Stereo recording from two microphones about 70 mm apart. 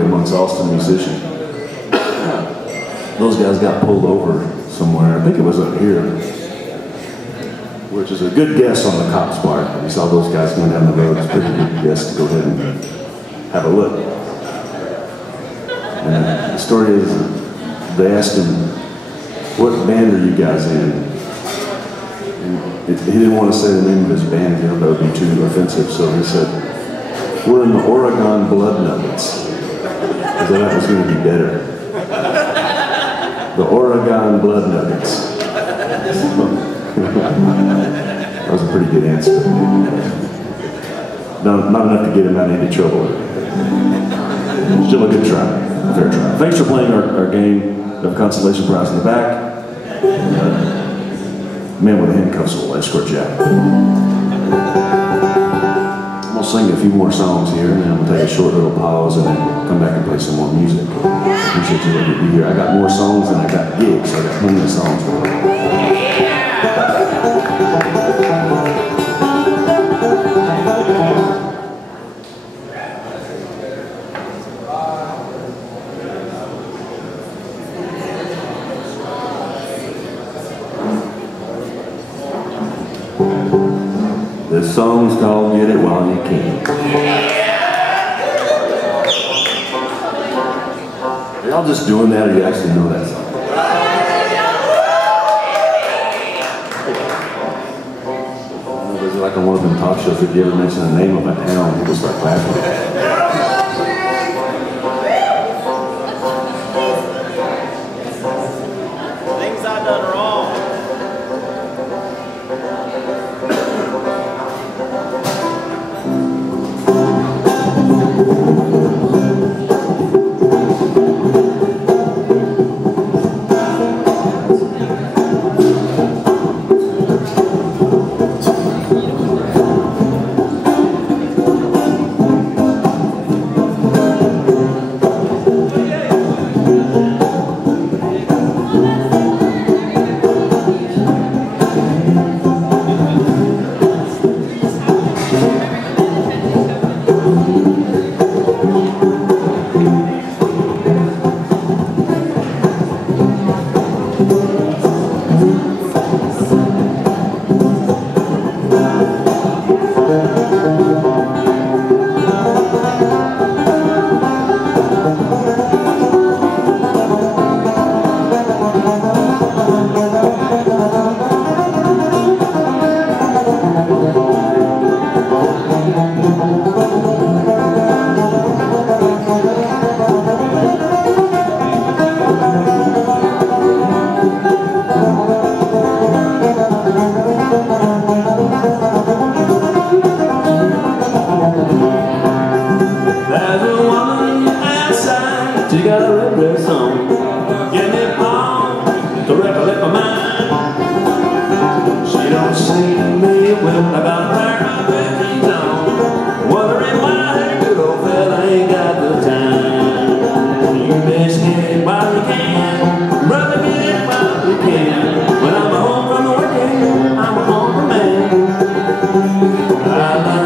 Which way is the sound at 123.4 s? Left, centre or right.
Centre.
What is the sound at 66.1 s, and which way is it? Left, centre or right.
Music, centre.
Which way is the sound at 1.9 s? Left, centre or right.
Centre.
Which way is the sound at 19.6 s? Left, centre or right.
Centre.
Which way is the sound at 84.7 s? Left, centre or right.
Centre.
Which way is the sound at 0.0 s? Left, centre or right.
Centre.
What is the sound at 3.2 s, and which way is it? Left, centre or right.
A man's voice, centre.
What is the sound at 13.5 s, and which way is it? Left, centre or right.
A man's voice, centre.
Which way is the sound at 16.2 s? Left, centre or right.
Centre.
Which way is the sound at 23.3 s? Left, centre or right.
Centre.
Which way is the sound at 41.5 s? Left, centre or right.
Centre.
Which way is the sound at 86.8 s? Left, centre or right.
Centre.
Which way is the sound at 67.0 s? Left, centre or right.
Centre.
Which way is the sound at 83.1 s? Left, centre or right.
Centre.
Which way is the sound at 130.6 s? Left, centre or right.
Centre.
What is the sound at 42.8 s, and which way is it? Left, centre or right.
A man's voice, centre.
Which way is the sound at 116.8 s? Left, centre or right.
Centre.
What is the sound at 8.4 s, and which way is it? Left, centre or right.
A man's voice, centre.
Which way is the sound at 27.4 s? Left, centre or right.
Centre.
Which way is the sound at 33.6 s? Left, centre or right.
Centre.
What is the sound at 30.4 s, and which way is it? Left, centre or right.
A man's voice, centre.